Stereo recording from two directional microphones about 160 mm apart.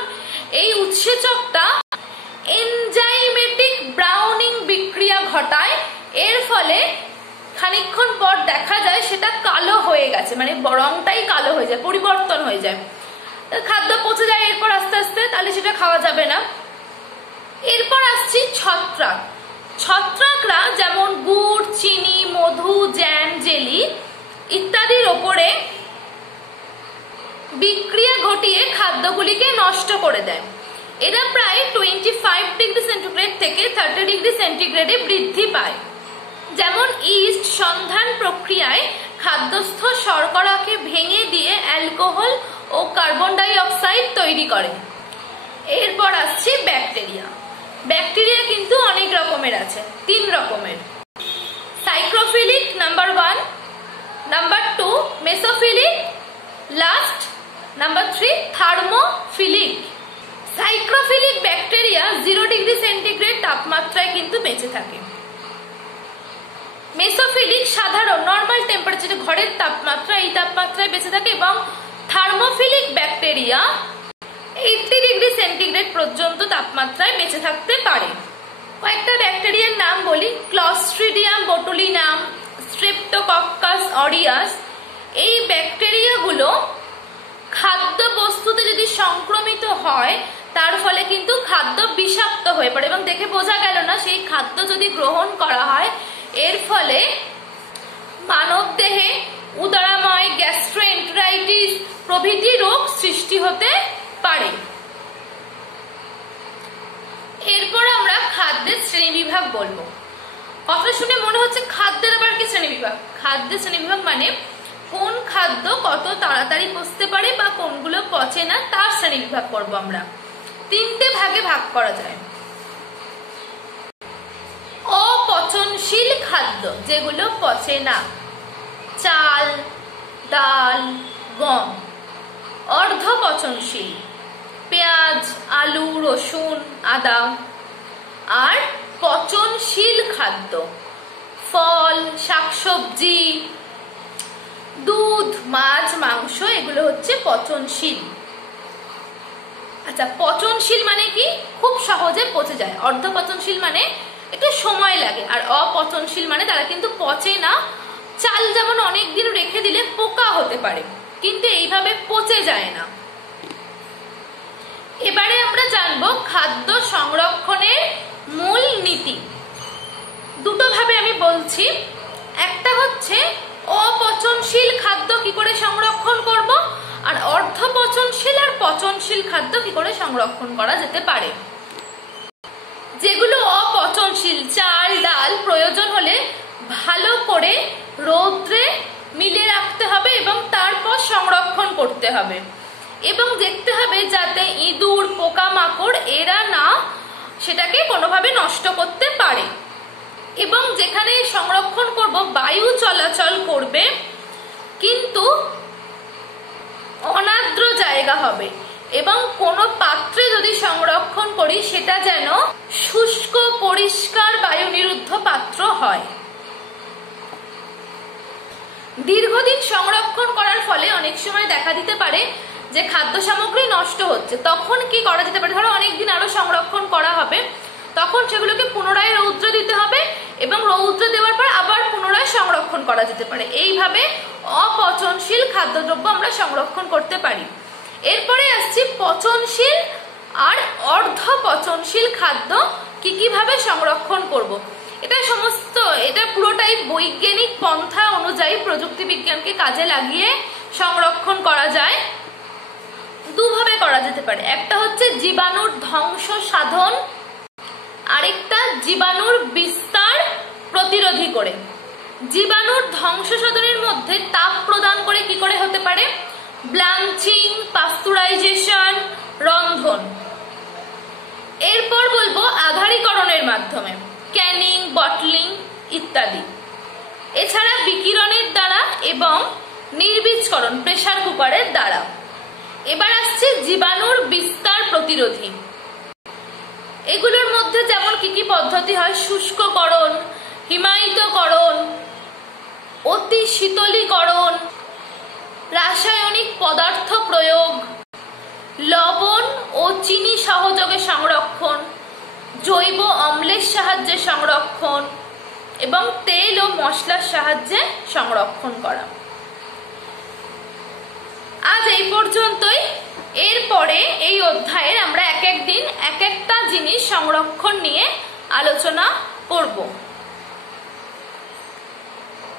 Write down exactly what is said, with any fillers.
এই উৎসেচকটা enzymatic Browning বিক্রিয়া ঘটায়, এর ফলে খানিকক্ষণ পর দেখা যায় সেটা কালো হয়ে গেছে, মানে রংটাই কালো হয়ে যায়, পরিবর্তন হয়ে যায়, খাদ্য পচে যায় এরপর আস্তে আস্তে, তাহলে সেটা খাওয়া যাবে না। এরপর আসছি ছত্রাক। ছত্রাকরা যেমন গুড়, চিনি, মধু, জ্যাম, জেলি ইত্যাদির ওপরে বিক্রিয়া ঘটিয়ে খাদ্যগুলিকে নষ্ট করে দেয়। এরা প্রায় টোয়েন্টি ফাইভ ডিগ্রি সেন্টিগ্রেড থেকে থার্টি ডিগ্রি সেন্টিগ্রেডে বৃদ্ধি পায়। যেমন ইস্ট সন্ধান প্রক্রিয়ায় খাদ্যস্থ শর্করাকে ভেঙে দিয়ে অ্যালকোহল ও কার্বন ডাই অক্সাইড তৈরি করে। এরপর আসছে ব্যাকটেরিয়া। ব্যাকটেরিয়া কিন্তু অনেক রকমের আছে, তিন রকমের। সাইক্রোফিলিক number one, number two মেসোফিলিক, last number three thermophilic. সাইক্রোফিলিক bacteria zero degree centigrade তাপমাত্রায় কিন্তু বেঁচে থাকে। মেসোফিলিক সাধারণ নর্মাল টেম্পারেচারে ঘরের তাপমাত্রা, এই তাপমাত্রায় বেঁচে থাকে। এবং thermophilic bacteria eighty degree centigrade পর্যন্ত তাপমাত্রায় বেঁচে থাকতে পারে। কয়েকটা ব্যাকটেরিয়ার নাম বলি। Clostridium botulinum, streptococcus aureus. এই ব্যাকটেরিয়াগুলো খাদ্য বস্তুতে যদি সংক্রমিত হয় তার ফলে কিন্তু খাদ্য বিষাক্ত হয়ে পড়ে, এবং দেখে বোঝা গেল না সেই খাদ্য যদি গ্রহণ করা হয় এর ফলে মানব দেহে উদরাময়, গ্যাস্ট্রোএন্টেরাইটিস প্রভৃতি রোগ সৃষ্টি হতে পারে। এরপর আমরা খাদ্যের শ্রেণীবিভাগ বলবো। কথা শুনে মনে হচ্ছে খাদ্যের আবার কি শ্রেণীবিভাগ? খাদ্যের শ্রেণীবিভাগ মানে কোন খাদ্য কত তাড়াতাড়ি পচতে পারে বা কোনগুলো পচে না তার শ্রেণীবিভাগ করবো আমরা। তিনটে ভাগে ভাগ করা যায়। অপচনশীল খাদ্য, যেগুলো পচে না, চাল, ডাল, গম। অর্ধ পচনশীল, পেঁয়াজ, আলু, রসুন, আদা। আর পচনশীল খাদ্য, ফল, শাকসবজি, দুধ, মাছ, মাংস, এগুলো হচ্ছে পচনশীল। আচ্ছা, পচনশীল মানে কি? খুব সহজে পচে যায়। অর্ধ পচনশীল মানে একটু সময় লাগে। আর অপচনশীল মানে তারা কিন্তু পচে না। চাল যেমন অনেকদিন রেখে দিলে পোকা হতে পারে, কিন্তু এইভাবে পচে যায় না। এবারে আমরা জানবো খাদ্য সংরক্ষণের মূল নীতি। দুটো ভাবে আমি বলছি, একটা হচ্ছে অপচনশীল খাদ্য কি করে সংরক্ষণ করব, আর অর্ধ পচনশীল আর পচনশীল খাদ্য কি করে সংরক্ষণ করা যেতে পারে। যেগুলো অপচনশীল, চাল ডাল, প্রয়োজন হলে ভালো করে রৌদ্রে মিলে রাখতে হবে এবং তারপর সংরক্ষণ করতে হবে, এবং দেখতে হবে যাতে ইঁদুর পোকামাকড় এরা না সেটাকে কোনোভাবে নষ্ট করতে পারে। এবং যেখানে সংরক্ষণ করব বায়ু চলাচল করবে কিন্তু অনার্দ্র জায়গা হবে, এবং কোনো পাত্রে যদি সংরক্ষণ করি সেটা যেন শুষ্ক পরিষ্কার বায়ু নিরুদ্ধ পাত্র হয়। দীর্ঘদিন সংরক্ষণ করার ফলে অনেক সময় দেখা দিতে পারে যে খাদ্য সামগ্রী নষ্ট হচ্ছে। তখন কি করা যেতে পারে, ধরো অনেকদিন আরো সংরক্ষণ করা হবে, তখন সেগুলোকে পুনরায় রৌদ্র দিতে হবে এবং রৌদ্র দেওয়ার পর আবার পুনরায় সংরক্ষণ করা যেতে পারে। এইভাবে অপচনশীল খাদ্যদ্রব্য আমরা সংরক্ষণ করতে পারি। এরপরে আসছি পচনশীল আর অর্ধ পচনশীল খাদ্য কি কিভাবে সংরক্ষণ করব। এটা সমস্ত এটা পুরোটাই বৈজ্ঞানিক পন্থা অনুযায়ী প্রযুক্তি বিজ্ঞানকে কাজে লাগিয়ে সংরক্ষণ করা যায়। দুভাবে করা যেতে পারে, একটা হচ্ছে জীবাণুর ধ্বংস সাধন, আরেকটা জীবাণুর বিস্তার প্রতিরোধী করে। জীবাণুর ধ্বংস সাধনের মধ্যে তাপ প্রদান করে কি করে হতে পারে, ব্লাঞ্চিং, পাস্তুরাইজেশন, রন্ধন। এরপর বলবো আধারীকরণের মাধ্যমে, ক্যানিং, বটলিং ইত্যাদি। এছাড়া বিকিরণের দ্বারা এবং নির্বীজকরণ, প্রেসার কুকারের দ্বারা। এবার আসছে জীবাণুর বিস্তার প্রতিরোধী। এগুলোর মধ্যে যেমন কি কি পদ্ধতি হয়, শুষ্ককরণ, হিমায়িতকরণ, অতি শীতলীকরণ, রাসায়নিক পদার্থ প্রয়োগ, লবণ ও চিনি সহযোগে সংরক্ষণ, জৈব অম্লের সাহায্যে সংরক্ষণ এবং তেল ও মশলার সাহায্যে সংরক্ষণ করা। আজ এই পর্যন্তই। এরপরে এই অধ্যায়ের আমরা এক এক দিন এক একটা জিনিস সংরক্ষণ নিয়ে আলোচনা করব।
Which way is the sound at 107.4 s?
15° right (ahead or behind).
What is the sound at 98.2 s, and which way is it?
A woman's voice, 10° right (ahead or behind).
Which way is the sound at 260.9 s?
5° right (ahead or behind).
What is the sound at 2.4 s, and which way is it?
Child singing, 15° right (ahead or behind).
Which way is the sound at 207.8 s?
Centre (ahead or behind).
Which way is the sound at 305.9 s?
5° right (ahead or behind).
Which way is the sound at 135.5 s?
10° right (ahead or behind).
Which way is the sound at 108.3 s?
15° right (ahead or behind).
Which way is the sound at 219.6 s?
15° right (ahead or behind).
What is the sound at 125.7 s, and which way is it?
A woman's voice, 25° left (ahead or behind).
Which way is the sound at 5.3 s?
10° right (ahead or behind).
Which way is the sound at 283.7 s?
15° right (ahead or behind).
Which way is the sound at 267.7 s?
10° right (ahead or behind).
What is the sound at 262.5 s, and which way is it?
A woman's voice, 10° right (ahead or behind).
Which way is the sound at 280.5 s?
5° right (ahead or behind).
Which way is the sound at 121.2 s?
10° right (ahead or behind).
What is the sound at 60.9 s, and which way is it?
A woman's voice, 10° right (ahead or behind).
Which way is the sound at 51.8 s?
10° right (ahead or behind).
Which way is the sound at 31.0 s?
15° right (ahead or behind).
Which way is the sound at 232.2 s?
Centre (ahead or behind).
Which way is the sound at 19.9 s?
Centre (ahead or behind).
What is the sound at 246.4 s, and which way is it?
A woman's voice, 10° right (ahead or behind).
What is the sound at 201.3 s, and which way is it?
A woman's voice, 10° right (ahead or behind).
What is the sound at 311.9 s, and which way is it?
A woman's voice, 10° right (ahead or behind).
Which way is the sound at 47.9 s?
10° right (ahead or behind).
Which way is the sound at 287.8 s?
15° right (ahead or behind).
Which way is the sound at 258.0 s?
10° right (ahead or behind).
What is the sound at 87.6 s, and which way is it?
A woman's voice, 10° right (ahead or behind).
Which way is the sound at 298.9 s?
10° right (ahead or behind).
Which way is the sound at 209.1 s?
15° right (ahead or behind).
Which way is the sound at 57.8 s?
15° right (ahead or behind).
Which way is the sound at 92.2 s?
10° right (ahead or behind).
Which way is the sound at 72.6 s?
10° right (ahead or behind).